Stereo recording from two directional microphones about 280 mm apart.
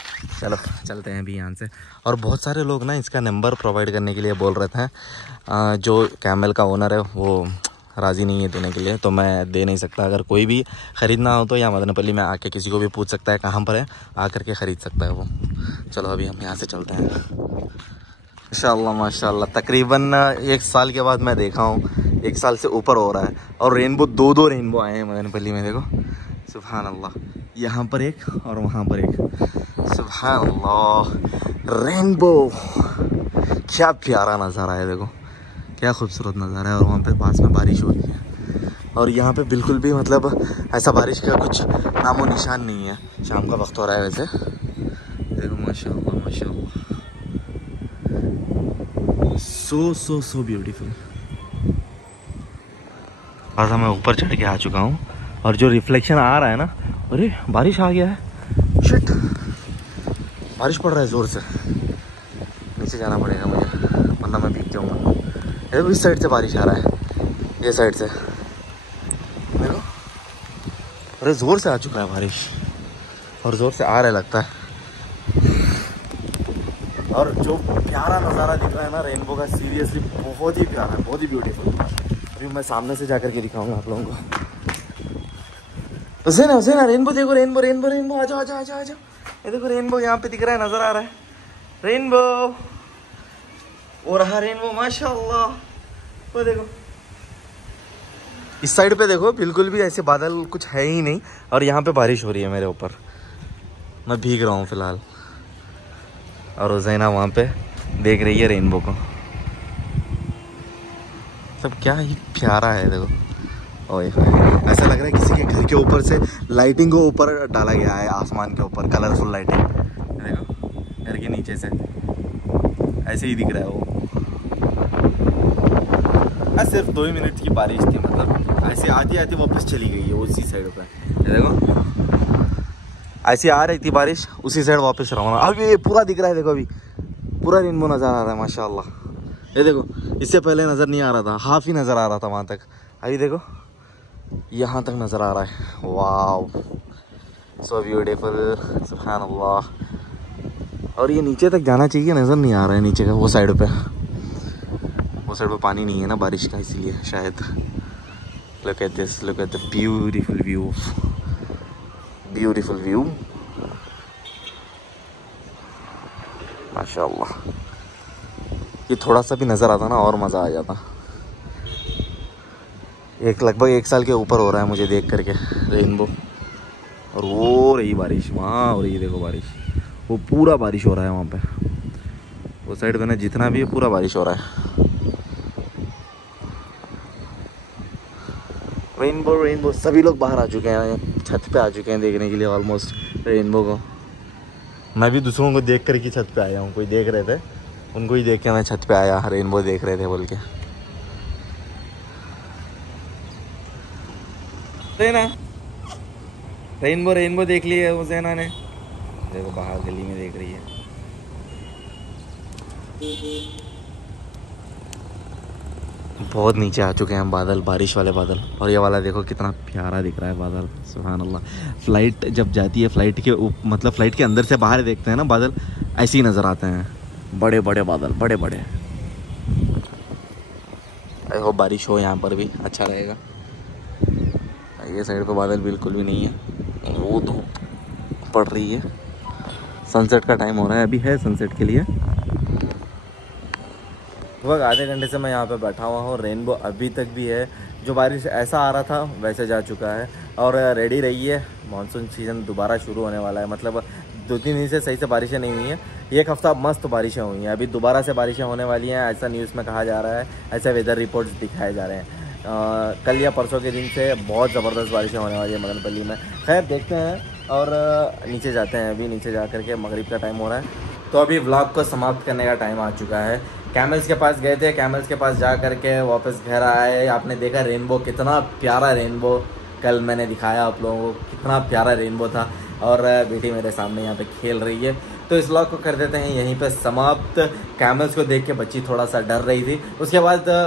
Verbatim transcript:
चलो चलते हैं अभी यहाँ से। और बहुत सारे लोग ना इसका नंबर प्रोवाइड करने के लिए बोल रहे थे, जो कैमल का ओनर है वो राज़ी नहीं है देने के लिए, तो मैं दे नहीं सकता। अगर कोई भी ख़रीदना हो तो यहाँ मदनपल्ली में आके किसी को भी पूछ सकता है कहाँ पर है, आकर के ख़रीद सकता है वो। चलो अभी हम यहाँ से चलते हैं। माशाल्लाह माशाल्लाह, तकरीबन एक साल के बाद मैं देखा हूँ, एक साल से ऊपर हो रहा है। और रेनबो, दो दो रेनबो आए हैं मदनपल्ली में, देखो सुभान अल्लाह, यहाँ पर एक और वहाँ पर एक। सुभान अल्लाह, रेनबो, क्या प्यारा नज़ारा है, देखो क्या खूबसूरत नज़ारा है। और वहाँ पे पास में बारिश हो रही है, और यहाँ पे बिल्कुल भी मतलब ऐसा बारिश का कुछ नामो निशान नहीं है। शाम का वक्त हो रहा है वैसे, देखो माशाल्लाह माशाल्लाह, सो सो सो ब्यूटीफुल। आज मैं ऊपर चढ़ के आ चुका हूँ, और जो रिफ्लेक्शन आ रहा है ना, अरे बारिश आ गया है, शिट बारिश पड़ रहा है ज़ोर से। नीचे जाना पड़ेगा मुझे वरना मैं भीग जाऊँगा। इस साइड से बारिश आ रहा है, ये साइड से देखो, अरे ज़ोर से आ चुका है बारिश, और ज़ोर से आ रहा है लगता है। और जो प्यारा नज़ारा दिख रहा है ना रेनबो का, सीरियसली बहुत ही प्यारा है, बहुत ही ब्यूटीफुल। अभी मैं सामने से जाकर के दिखाऊंगा आप लोगों को। उसे ना उसे ना रेनबो देखो, रेनबो रेनबो रेनबो, आ जाओ आ जाओ आ जाओ आ जाओ, ये देखो रेनबो यहाँ पे दिख रहा है, नज़र आ रहा है रेनबो। वो रहा रेनबो माशाल्लाह, वो देखो इस साइड पे देखो, बिल्कुल भी ऐसे बादल कुछ है ही नहीं, और यहाँ पे बारिश हो रही है मेरे ऊपर, मैं भीग रहा हूँ फिलहाल। और उज़ैना वहाँ पे देख रही है रेनबो को, सब क्या ही प्यारा है देखो। ओए ऐसा लग रहा है किसी के घर के ऊपर से लाइटिंग को ऊपर डाला गया है, आसमान के ऊपर कलरफुल लाइटिंग, देखो घर के नीचे से ऐसे ही दिख रहा है वो। आ, सिर्फ दो ही मिनट की बारिश थी, मतलब ऐसे आती आती वापस चली गई है उसी साइड पे, देखो ऐसी आ रही थी बारिश, उसी साइड वापस रवाना। अभी ये पूरा दिख रहा है देखो, अभी पूरा रेनबो नज़र आ रहा है माशाल्लाह। ये देखो इससे पहले नज़र नहीं आ रहा था, हाफ ही नज़र आ रहा था वहाँ तक, अभी देखो यहाँ तक नज़र आ रहा है। वाव सो ब्यूटीफुल, सुभान अल्लाह। और ये नीचे तक जाना चाहिए, नज़र नहीं आ रहा है नीचे का, वो साइड पे, वो साइड पे पानी नहीं है ना बारिश का, इसीलिए शायद। Look at this, look at the beautiful view, beautiful view माशाल्लाह। ये थोड़ा सा भी नज़र आता ना और मज़ा आ जाता। एक लगभग एक साल के ऊपर हो रहा है मुझे देख करके रेनबो, और वो रही बारिश, वहाँ हो रही है देखो बारिश, वो पूरा बारिश हो रहा है वहाँ पे, वो साइड पे ना जितना भी है पूरा बारिश हो रहा है। रेनबो रेनबो, सभी लोग बाहर आ चुके हैं, छत पे आ चुके हैं देखने के लिए ऑलमोस्ट रेनबो को। मैं भी दूसरों को देख कर के छत पे आया हूँ, कोई देख रहे थे उनको ही देख के मैं छत पे आया, रेनबो देख रहे थे बोल के। ना रेनबो रेनबो देख लिए हुसैना ने, देखो बाहर गली में देख रही है। बहुत नीचे आ चुके हैं हम, बादल बारिश वाले बादल, और ये वाला देखो कितना प्यारा दिख रहा है बादल, सुभान अल्लाह। फ्लाइट जब जाती है, फ्लाइट के मतलब फ्लाइट के अंदर से बाहर देखते हैं ना बादल, ऐसे ही नज़र आते हैं, बड़े बड़े बादल, बड़े बड़े। आई होप बारिश हो यहाँ पर भी, अच्छा रहेगा। ये साइड पे बादल बिल्कुल भी नहीं है, वो धूप पड़ रही है, सनसेट का टाइम हो रहा है, अभी है सनसेट के लिए। लगभग आधे घंटे से मैं यहाँ पे बैठा हुआ हूँ, रेनबो अभी तक भी है, जो बारिश ऐसा आ रहा था वैसे जा चुका है, और रेडी रही है। मानसून सीज़न दोबारा शुरू होने वाला है, मतलब दो तीन दिन से सही से बारिशें नहीं हुई हैं, एक हफ़्ता मस्त बारिशें हुई हैं, अभी दोबारा से बारिशें होने वाली हैं, ऐसा न्यूज़ में कहा जा रहा है, ऐसे वेदर रिपोर्ट्स दिखाए जा रहे हैं। आ, कल या परसों के दिन से बहुत ज़बरदस्त बारिशें होने वाली है मदनपल्ली में। खैर देखते हैं, और नीचे जाते हैं, अभी नीचे जा कर के मगरिब का टाइम हो रहा है, तो अभी व्लॉग को समाप्त करने का टाइम आ चुका है। कैमल्स के पास गए थे, कैमल्स के पास जा कर के वापस घर आए। आपने देखा रेनबो, कितना प्यारा रेनबो कल मैंने दिखाया आप लोगों को, कितना प्यारा रेनबो था, और बेटी मेरे सामने यहाँ पे खेल रही है। तो इस व्लॉग को कर देते हैं यहीं पे समाप्त। कैमल्स को देख के बच्ची थोड़ा सा डर रही थी, उसके बाद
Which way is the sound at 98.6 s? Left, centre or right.
Centre.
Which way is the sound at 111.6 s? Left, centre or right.
Centre.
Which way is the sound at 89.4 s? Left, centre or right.
Centre.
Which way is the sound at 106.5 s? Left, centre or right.
Centre.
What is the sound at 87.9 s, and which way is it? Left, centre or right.
A man's voice, left.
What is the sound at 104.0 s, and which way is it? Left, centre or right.
Speech, centre.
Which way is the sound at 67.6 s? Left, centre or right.
Centre.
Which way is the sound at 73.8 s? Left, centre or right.
Centre.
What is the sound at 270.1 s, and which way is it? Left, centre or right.
A man's voice, centre.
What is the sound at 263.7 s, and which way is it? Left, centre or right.
Speech, left.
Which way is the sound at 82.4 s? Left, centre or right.
Centre.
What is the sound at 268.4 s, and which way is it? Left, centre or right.
A man's voice, centre.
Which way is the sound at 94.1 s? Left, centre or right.
Centre.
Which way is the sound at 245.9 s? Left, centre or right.
Centre.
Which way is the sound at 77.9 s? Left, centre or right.
Centre.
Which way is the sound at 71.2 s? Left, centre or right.
Centre.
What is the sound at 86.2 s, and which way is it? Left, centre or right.
A man's voice, centre.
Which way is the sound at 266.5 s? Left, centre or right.
Centre.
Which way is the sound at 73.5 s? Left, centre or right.
Left.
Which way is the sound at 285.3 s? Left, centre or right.
Centre.